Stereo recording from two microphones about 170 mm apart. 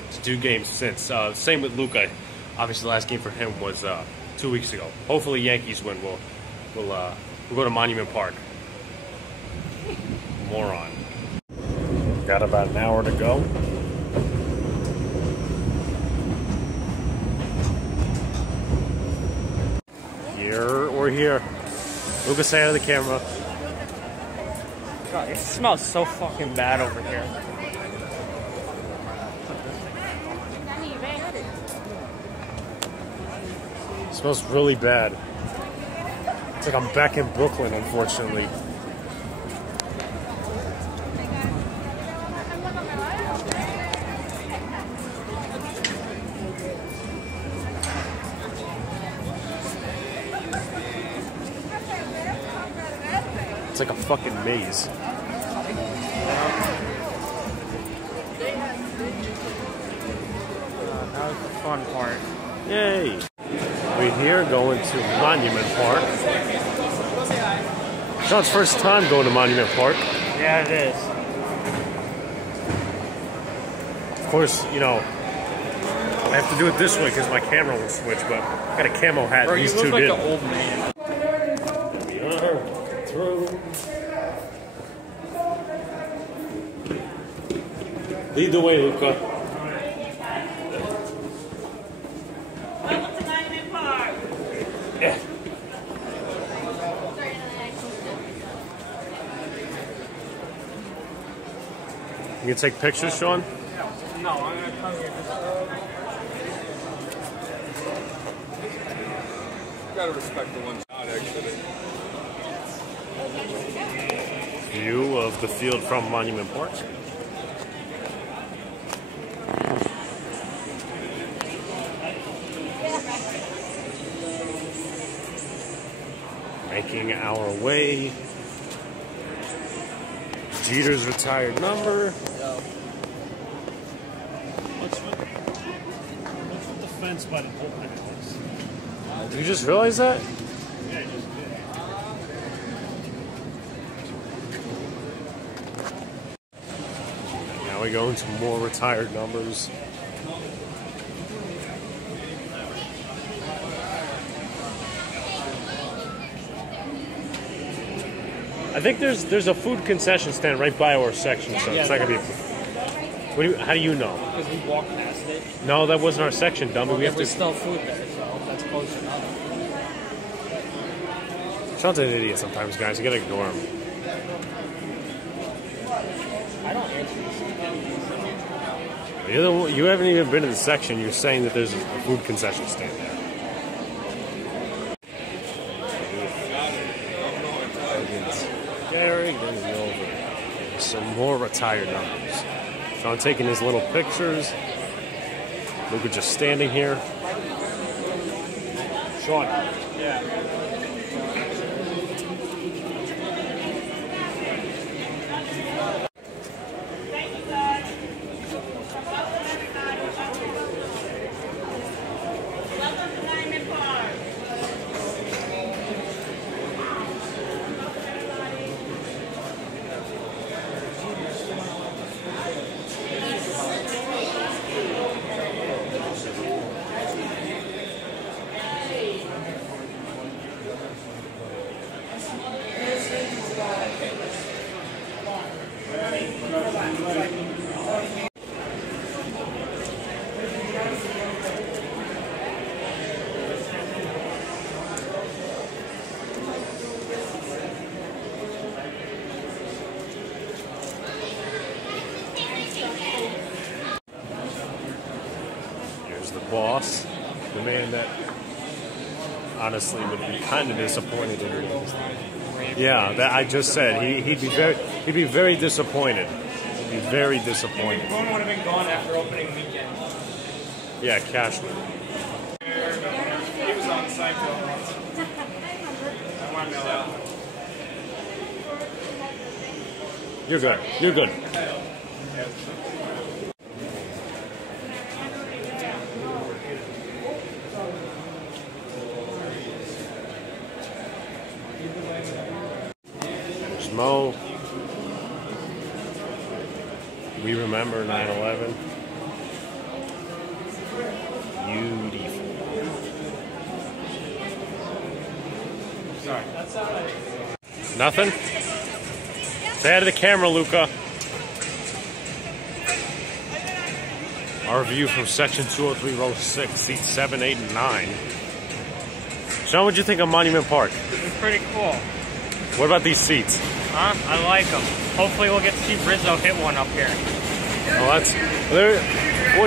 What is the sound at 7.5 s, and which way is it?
Speech, 15° left (ahead or behind).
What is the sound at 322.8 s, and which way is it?
Speech, 10° left (ahead or behind).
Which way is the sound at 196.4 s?
10° left (ahead or behind).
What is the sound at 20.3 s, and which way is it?
Vehicle, 20° left (ahead or behind).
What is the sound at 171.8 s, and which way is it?
A man's voice, 20° left (ahead or behind).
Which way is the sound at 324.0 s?
Centre (ahead or behind).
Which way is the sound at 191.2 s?
20° left (ahead or behind).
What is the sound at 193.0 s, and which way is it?
Speech, 15° left (ahead or behind).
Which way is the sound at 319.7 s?
15° left (ahead or behind).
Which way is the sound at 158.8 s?
5° left (ahead or behind).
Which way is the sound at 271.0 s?
5° left (ahead or behind).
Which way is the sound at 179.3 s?
15° left (ahead or behind).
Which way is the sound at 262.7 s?
15° left (ahead or behind).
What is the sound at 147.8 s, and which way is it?
Music, 15° left (ahead or behind).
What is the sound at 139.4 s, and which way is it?
Speech, 20° left (ahead or behind).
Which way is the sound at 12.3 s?
20° left (ahead or behind).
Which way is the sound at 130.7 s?
15° left (ahead or behind).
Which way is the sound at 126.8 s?
15° left (ahead or behind).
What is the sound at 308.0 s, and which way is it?
Speech, 5° left (ahead or behind).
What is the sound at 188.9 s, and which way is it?
Speech, 20° left (ahead or behind).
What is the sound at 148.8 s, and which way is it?
Speech, 15° left (ahead or behind).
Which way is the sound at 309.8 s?
5° left (ahead or behind).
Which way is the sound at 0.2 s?
15° left (ahead or behind).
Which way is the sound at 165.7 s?
5° left (ahead or behind).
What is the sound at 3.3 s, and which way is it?
Speech, 10° left (ahead or behind).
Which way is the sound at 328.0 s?
10° left (ahead or behind).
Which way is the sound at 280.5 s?
25° left (ahead or behind).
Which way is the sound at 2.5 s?
15° left (ahead or behind).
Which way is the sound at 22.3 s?
15° left (ahead or behind).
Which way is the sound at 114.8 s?
10° left (ahead or behind).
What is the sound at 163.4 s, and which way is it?
Speech, 5° left (ahead or behind).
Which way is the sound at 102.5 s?
15° left (ahead or behind).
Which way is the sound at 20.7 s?
10° left (ahead or behind).